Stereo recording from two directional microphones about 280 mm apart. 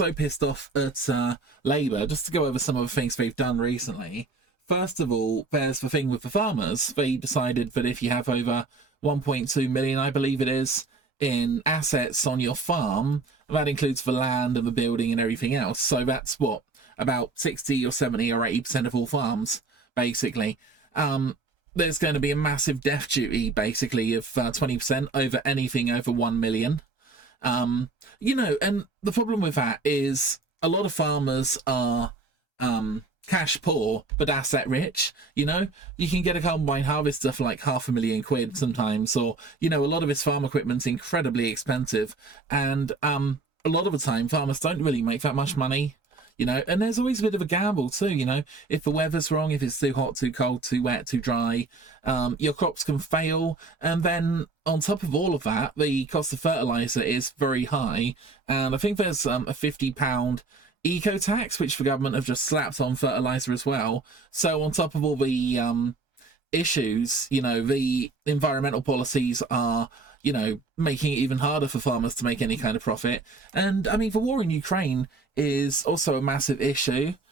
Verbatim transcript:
so pissed off at uh, Labour. Just to go over some of the things they've done recently. First of all, there's the thing with the farmers. They decided that if you have over one point two million, I believe it is, in assets on your farm, that includes the land and the building and everything else. So that's what, about sixty or seventy or eighty percent of all farms, basically. Um, there's going to be a massive death duty, basically, of uh, twenty percent over anything over one million. Um, you know, and the problem with that is a lot of farmers are um, cash poor, but asset rich. You know, you can get a combine harvester for like half a million quid sometimes, or, you know, a lot of his farm equipment's incredibly expensive. And um, a lot of the time, farmers don't really make that much money. You know, and there's always a bit of a gamble too, you know, if the weather's wrong, if it's too hot, too cold, too wet, too dry, um, your crops can fail. And then on top of all of that, the cost of fertilizer is very high. And I think there's um, a fifty pound eco tax, which the government have just slapped on fertilizer as well. So on top of all the um, issues, you know, the environmental policies are, you know, making it even harder for farmers to make any kind of profit. And I mean, the war in Ukraine is also a massive issue.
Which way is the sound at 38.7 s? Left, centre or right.
Left.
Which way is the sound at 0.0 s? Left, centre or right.
Left.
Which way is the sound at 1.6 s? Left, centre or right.
Left.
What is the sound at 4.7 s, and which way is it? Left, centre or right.
Speech, left.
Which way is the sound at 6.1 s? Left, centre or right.
Left.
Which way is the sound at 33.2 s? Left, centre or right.
Left.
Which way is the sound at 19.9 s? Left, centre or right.
Left.